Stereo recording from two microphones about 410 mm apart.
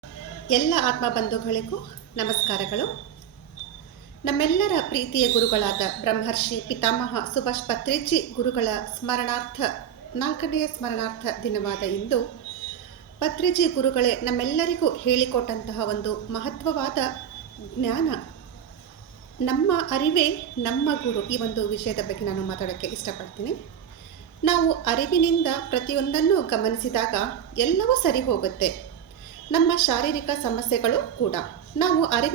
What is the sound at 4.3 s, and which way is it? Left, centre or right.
A woman's voice, left.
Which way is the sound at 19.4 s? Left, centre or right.
Left.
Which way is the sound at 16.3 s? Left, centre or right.
Left.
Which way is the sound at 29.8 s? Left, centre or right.
Left.